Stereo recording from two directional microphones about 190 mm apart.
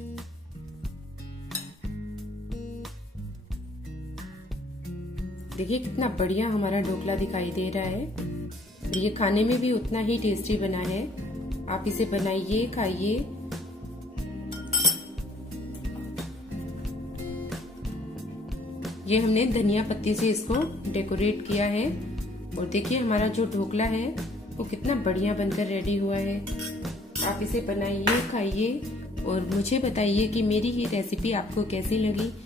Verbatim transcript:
देखिए कितना बढ़िया हमारा ढोकला दिखाई दे रहा है। ये खाने में भी उतना ही टेस्टी बना है। आप इसे बनाइए, खाइए। ये हमने धनिया पत्ती से इसको डेकोरेट किया है और देखिए हमारा जो ढोकला है वो कितना बढ़िया बनकर रेडी हुआ है। आप इसे बनाइए, खाइए और मुझे बताइए कि मेरी ये रेसिपी आपको कैसी लगी।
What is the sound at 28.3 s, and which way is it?
Speech, 35° left (ahead or behind).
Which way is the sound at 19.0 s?
35° left (ahead or behind).